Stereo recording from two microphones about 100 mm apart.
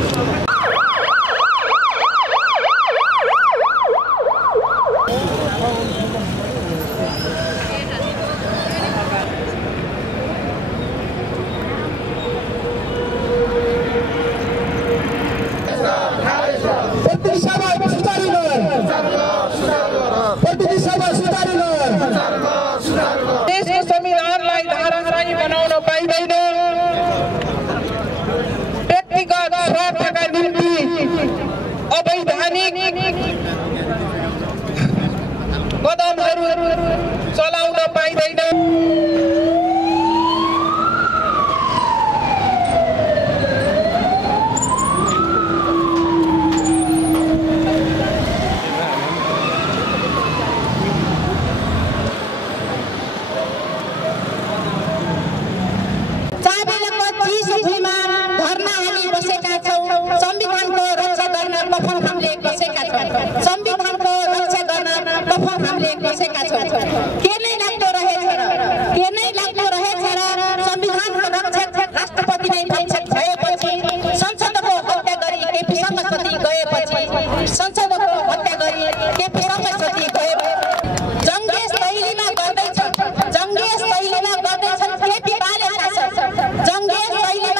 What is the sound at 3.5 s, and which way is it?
Emergency vehicle, 15° left (ahead or behind).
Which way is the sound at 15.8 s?
55° right (ahead or behind).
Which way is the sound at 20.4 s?
5° left (ahead or behind).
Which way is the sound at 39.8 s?
25° left (ahead or behind).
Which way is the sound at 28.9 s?
5° left (ahead or behind).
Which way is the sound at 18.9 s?
55° right (ahead or behind).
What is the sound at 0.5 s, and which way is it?
Emergency vehicle, 15° right (ahead or behind).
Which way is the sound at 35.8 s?
5° left (ahead or behind).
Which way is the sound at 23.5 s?
5° left (ahead or behind).